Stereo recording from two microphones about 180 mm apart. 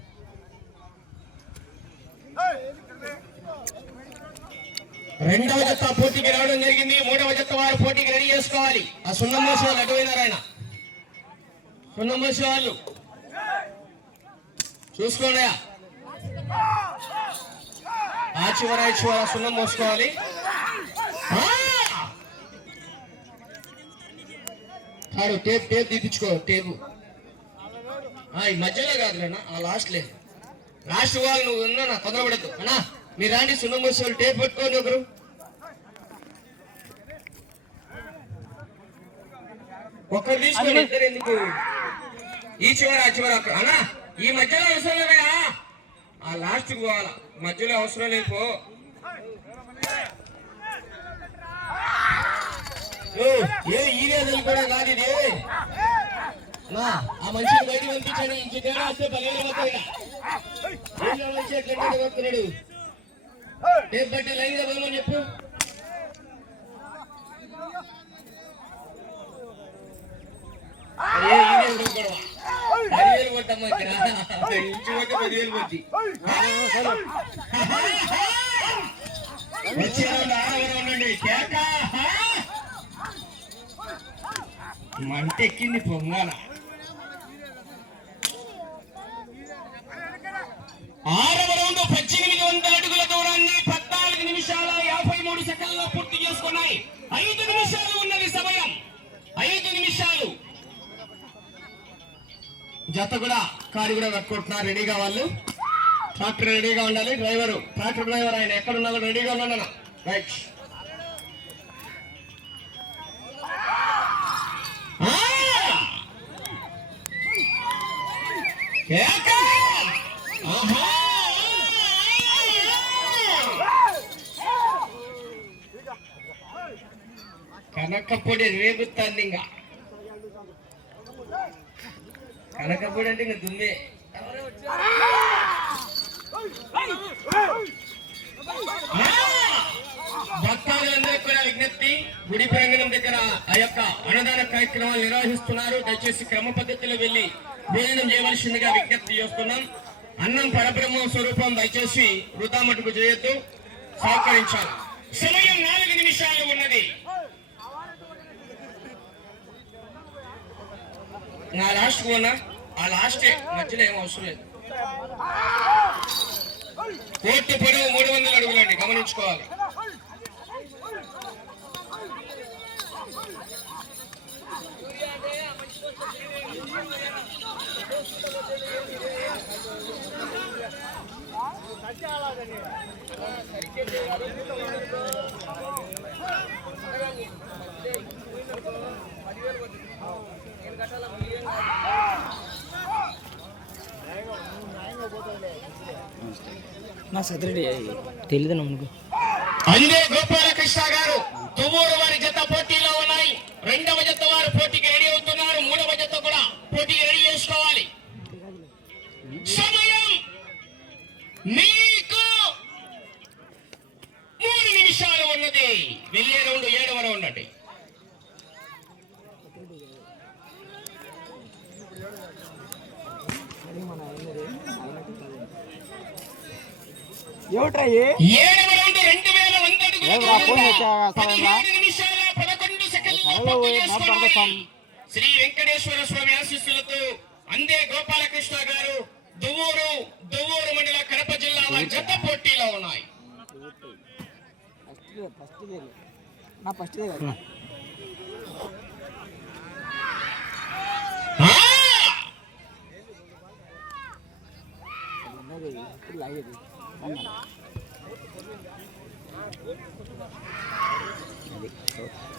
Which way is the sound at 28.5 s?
30° right (ahead or behind).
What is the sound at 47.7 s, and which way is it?
A man's voice, 15° right (ahead or behind).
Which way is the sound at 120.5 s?
30° right (ahead or behind).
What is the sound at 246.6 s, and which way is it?
Speech, 25° left (ahead or behind).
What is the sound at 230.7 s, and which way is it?
Speech, 30° left (ahead or behind).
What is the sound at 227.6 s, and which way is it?
Speech, 50° left (ahead or behind).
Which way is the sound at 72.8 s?
60° right (ahead or behind).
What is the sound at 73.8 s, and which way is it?
Speech, 65° right (ahead or behind).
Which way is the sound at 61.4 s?
50° right (ahead or behind).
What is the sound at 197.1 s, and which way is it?
A man's voice, 50° left (ahead or behind).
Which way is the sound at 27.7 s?
40° right (ahead or behind).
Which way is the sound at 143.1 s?
30° right (ahead or behind).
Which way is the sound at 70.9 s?
Centre (ahead or behind).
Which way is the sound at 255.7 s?
45° left (ahead or behind).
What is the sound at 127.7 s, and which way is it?
A man's voice, 50° right (ahead or behind).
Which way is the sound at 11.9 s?
10° right (ahead or behind).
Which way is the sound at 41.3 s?
15° left (ahead or behind).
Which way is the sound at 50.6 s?
15° left (ahead or behind).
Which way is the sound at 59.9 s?
Centre (ahead or behind).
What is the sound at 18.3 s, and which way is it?
A man's voice, 10° right (ahead or behind).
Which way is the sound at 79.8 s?
55° right (ahead or behind).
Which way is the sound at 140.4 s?
30° right (ahead or behind).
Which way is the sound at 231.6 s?
5° right (ahead or behind).